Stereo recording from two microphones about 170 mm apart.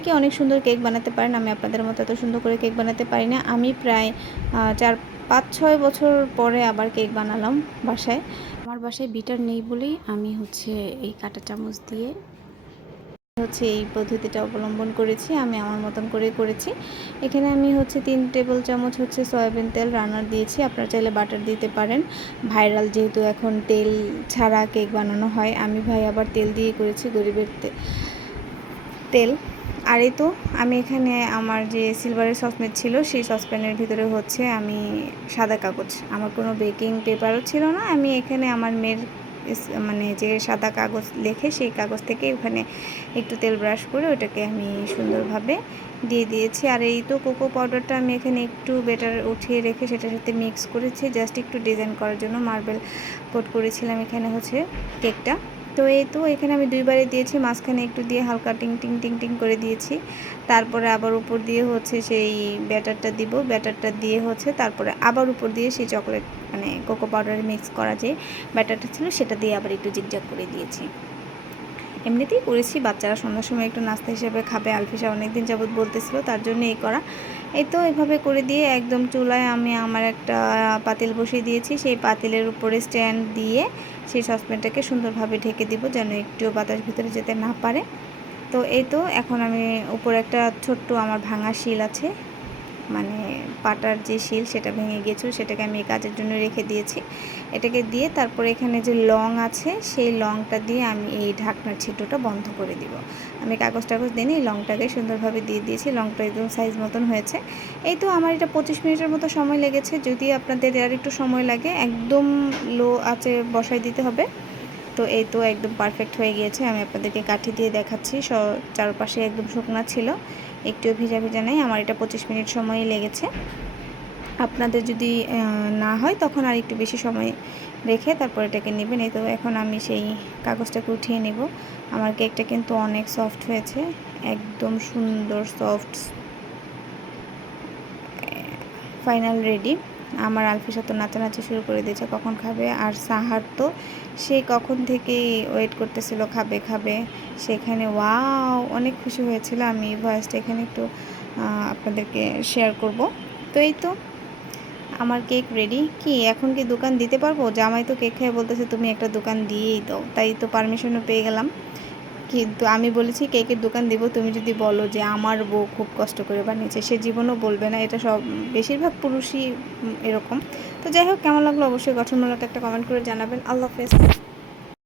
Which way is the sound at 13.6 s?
30° right (ahead or behind).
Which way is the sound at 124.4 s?
20° right (ahead or behind).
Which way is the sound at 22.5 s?
35° right (ahead or behind).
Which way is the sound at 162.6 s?
20° right (ahead or behind).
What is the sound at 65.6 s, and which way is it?
Speech, 20° right (ahead or behind).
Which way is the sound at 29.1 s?
35° right (ahead or behind).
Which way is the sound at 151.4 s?
25° right (ahead or behind).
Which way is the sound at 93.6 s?
20° right (ahead or behind).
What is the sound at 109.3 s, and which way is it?
Speech, 15° right (ahead or behind).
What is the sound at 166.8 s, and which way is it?
A woman's voice, 20° right (ahead or behind).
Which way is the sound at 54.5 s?
15° right (ahead or behind).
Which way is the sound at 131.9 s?
20° right (ahead or behind).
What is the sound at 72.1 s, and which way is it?
Speech, 10° right (ahead or behind).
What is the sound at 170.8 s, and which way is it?
A woman's voice, 15° right (ahead or behind).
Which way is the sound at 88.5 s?
15° right (ahead or behind).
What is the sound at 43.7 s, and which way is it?
Speech, 10° right (ahead or behind).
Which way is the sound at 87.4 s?
20° right (ahead or behind).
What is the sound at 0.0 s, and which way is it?
A woman's voice, 35° right (ahead or behind).